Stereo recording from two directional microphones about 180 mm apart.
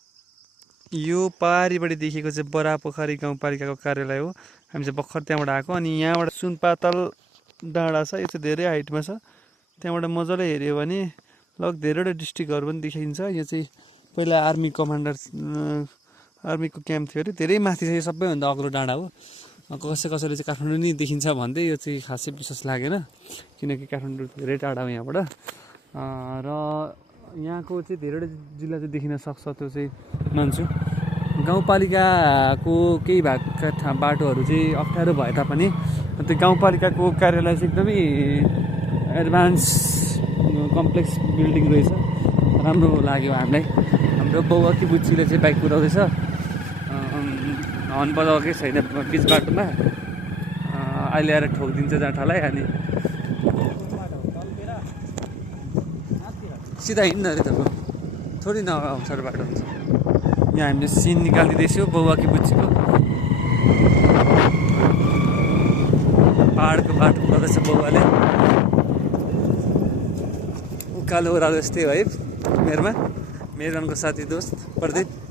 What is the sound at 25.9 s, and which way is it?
Speech, 10° right (ahead or behind).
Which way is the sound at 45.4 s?
15° right (ahead or behind).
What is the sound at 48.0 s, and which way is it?
Speech, 5° right (ahead or behind).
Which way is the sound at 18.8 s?
30° left (ahead or behind).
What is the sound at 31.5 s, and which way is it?
Speech, 15° left (ahead or behind).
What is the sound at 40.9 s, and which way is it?
Speech, centre (ahead or behind).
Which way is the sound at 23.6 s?
15° left (ahead or behind).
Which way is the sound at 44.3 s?
30° right (ahead or behind).